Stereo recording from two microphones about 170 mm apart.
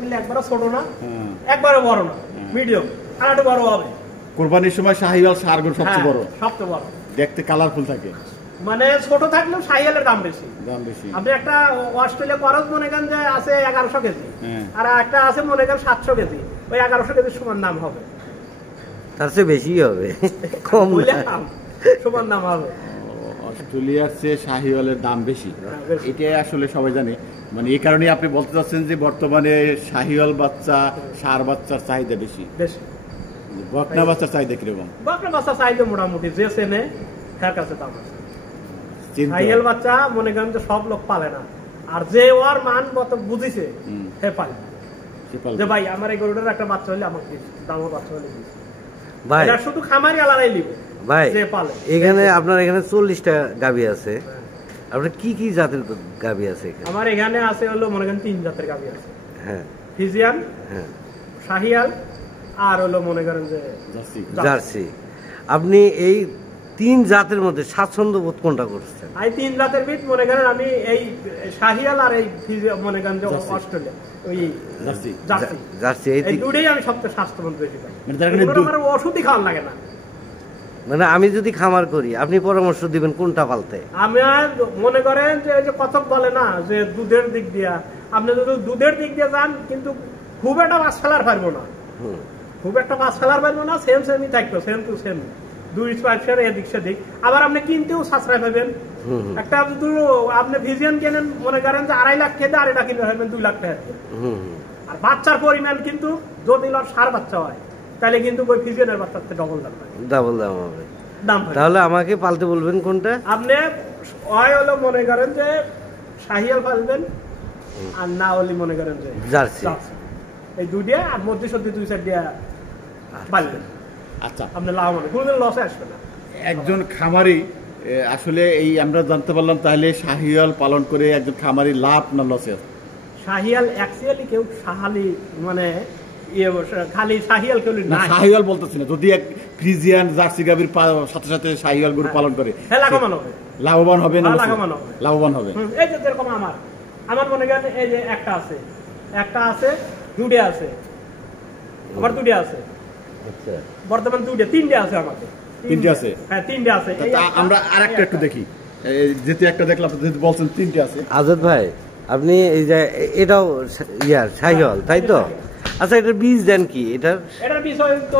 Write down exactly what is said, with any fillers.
একবারও ছোট না, একবারে বড় না, মিডিয়াম, আর একটু বড় হবে। কুরবানির সময় শাহিওয়াল ষাঁড়গুলো সবচেয়ে বড়, সবচেয়ে বড়, দেখতে কালারফুল থাকে। মানে ছোট থাকলেও শাহিওয়ালের দাম বেশি, দাম বেশি। আপনি একটা অস্ট্রেলিয়া খরচ মনে করেন যে আছে এগারোশো কেজি, আর একটা আছে মনে করেন সাতশো কেজি, ওই এগারোশো কেজির সমান দাম হবে, তার চেয়ে বেশি হবে, কম সমান দাম হবে। অস্ট্রেলিয়ার চেয়ে শাহিওয়ালের দাম বেশি, এটাই আসলে সবাই জানে। মানে এই কারণে আপনি বলতে চাচ্ছেন যে বর্তমানে শাহিওয়াল বাচ্চা ষাঁড় বাচ্চার চাহিদা বেশি। বকনা বাচ্চার চাহিদা কিরকম? বকনা বাচ্চার চাহিদা মোটামুটি যে চেনে তার কাছে দাম আছে। শাহিওয়াল বাচ্চা মনে করেন যে সব লোক পালে না, আর যে ওর মান মত বুঝিছে সে পালে, যে ভাই আমার এই গরুটার একটা বাচ্চা হলে আমাকে দামও বাচ্চা হলে দিচ্ছে ভাই, এটা শুধু খামারি আলাদাই নিবে ভাই। যে পালে এখানে আপনার এখানে চল্লিশটা গাভী আছে, আপনার কি কি জাতের গাভী আছে? আমার এখানে আছে হলো মনে করেন তিন জাতের গাভী আছে, হ্যাঁ, ফ্রিজিয়ান, হ্যাঁ, শাহিওয়াল, আর হলো মনে করেন যে জার্সি। জার্সি আপনি এই তিন জাতের মধ্যে স্বাচ্ছন্দ্য বোধ কোনটা করছেন? এই তিন জাতের ভিত মনে করেন আমি এই শাহিওয়াল আর এই মনে করেন যে অস্ট্রেলিয়া ওই জার্সি, জার্সি জার্সি এই দুটোই আমি সবচেয়ে স্বাস্থ্যবান বেশি পাই। মানে তার কারণে আমার ওষুধই খাওয়া লাগে না। মানে আমি যদি খামার করি আপনি পরামর্শ দিবেন কোনটা পালতে? আমি মনে করেন যে এই যে কতক বলে না যে দুধের দিক দিয়া, আপনি যদি দুধের দিক দিয়ে যান কিন্তু খুব একটা মাছ ফেলার পারবো না, খুব একটা মাছ ফেলার পারবো না, সেম সেমই থাকবে, সেম টু সেম, দুই স্পাইসের এদিক সেদিক। আবার আপনি কিনতেও সাশ্রয় পাবেন। একটা আপনি ভিজিয়ান কেনেন মনে করেন যে আড়াই লাখ খেতে, আর এটা কিনতে পারবেন দুই লাখ টাকা। আর বাচ্চার পরিমাণ কিন্তু যদি ষাঁড় বাচ্চা হয় তাহলে কিন্তু ওই ফিজিয়ানের বাচ্চার থেকে ডবল দাম পাবে, ডাবল দাম হবে দাম। তাহলে আমাকে পালতে বলবেন কোনটা? আপনি হয় হলো মনে করেন যে শাহিওয়াল পালবেন, আর না হলে মনে করেন যে জার্সি, এই দুইটা, আর মধ্যে সত্যি দুই চার দিয়া পালবেন। আচ্ছা, আপনি লাভ হবে, কোনো লসে আসবে না। একজন খামারি আসলে এই আমরা জানতে পারলাম তাহলে শাহিওয়াল পালন করে একজন খামারি লাভ না লসে? শাহিওয়াল অ্যাকচুয়ালি কেউ শাহালি মানে খালি শাহিওয়াল কেউ না, শাহিওয়াল বলতেছি না, যদি এক ফ্রিজিয়ান জার্সি গাভীর সাথে সাথে শাহিওয়াল গরু পালন করে লাভবান হবে, লাভবান হবে না? লাভবান হবে, লাভবান হবে। এই যে যেরকম আমার আমার মনে করেন এই যে একটা আছে, একটা আছে, দুটো আছে, আমার দুটো আছে। আচ্ছা, বর্তমান দুটো তিনটে আছে, আমাকে তিনটে আছে, হ্যাঁ তিনটে আছে। আমরা আরেকটা একটু দেখি, যেতে একটা দেখলাম যেহেতু বলছেন তিনটে আছে। আজাদ ভাই আপনি এই যে এটাও ইয়ার শাহিওয়াল তাই তো? আচ্ছা, এটার বীজ দেন কি? এটার এটার বীজ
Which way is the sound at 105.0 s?
15° left (ahead or behind).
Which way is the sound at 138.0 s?
40° left (ahead or behind).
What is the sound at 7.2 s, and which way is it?
A man's voice, 50° left (ahead or behind).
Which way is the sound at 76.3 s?
15° left (ahead or behind).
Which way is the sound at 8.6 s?
20° left (ahead or behind).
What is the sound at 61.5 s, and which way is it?
A man's voice, 15° left (ahead or behind).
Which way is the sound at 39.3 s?
15° left (ahead or behind).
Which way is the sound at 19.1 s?
10° right (ahead or behind).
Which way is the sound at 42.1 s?
15° left (ahead or behind).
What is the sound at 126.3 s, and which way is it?
A man's voice, 70° left (ahead or behind).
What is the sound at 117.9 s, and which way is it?
A man's voice, 20° left (ahead or behind).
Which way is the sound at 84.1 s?
15° left (ahead or behind).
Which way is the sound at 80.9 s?
Centre (ahead or behind).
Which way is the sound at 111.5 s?
Centre (ahead or behind).